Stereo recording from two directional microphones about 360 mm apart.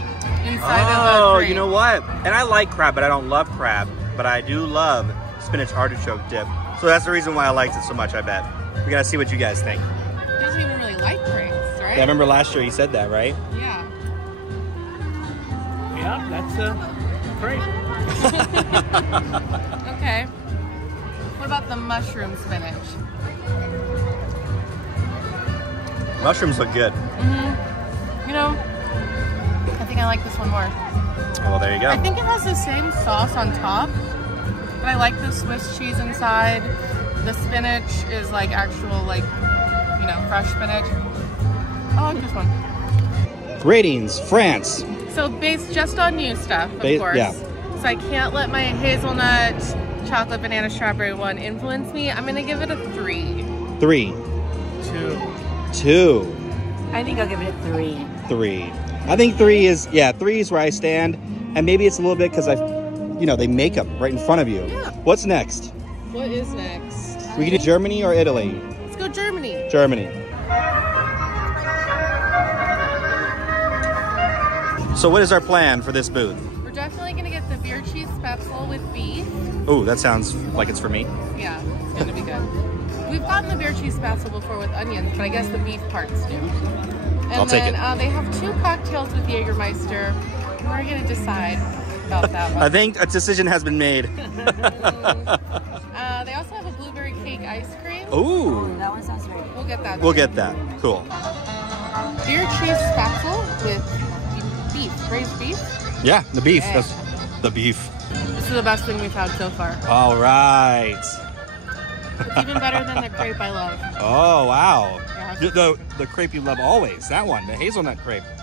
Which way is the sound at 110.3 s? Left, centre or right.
Centre.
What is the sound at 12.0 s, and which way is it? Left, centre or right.
Speech, centre.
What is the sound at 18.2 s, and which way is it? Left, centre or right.
Speech, centre.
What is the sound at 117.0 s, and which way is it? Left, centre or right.
Speech, right.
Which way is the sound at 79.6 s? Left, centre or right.
Centre.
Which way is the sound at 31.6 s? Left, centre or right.
Centre.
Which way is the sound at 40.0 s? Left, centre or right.
Centre.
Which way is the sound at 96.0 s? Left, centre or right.
Centre.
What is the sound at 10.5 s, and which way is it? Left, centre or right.
Music, centre.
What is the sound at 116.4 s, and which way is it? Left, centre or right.
Speech, right.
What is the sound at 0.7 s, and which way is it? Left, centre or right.
Speech, centre.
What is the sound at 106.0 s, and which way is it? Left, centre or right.
Speech, centre.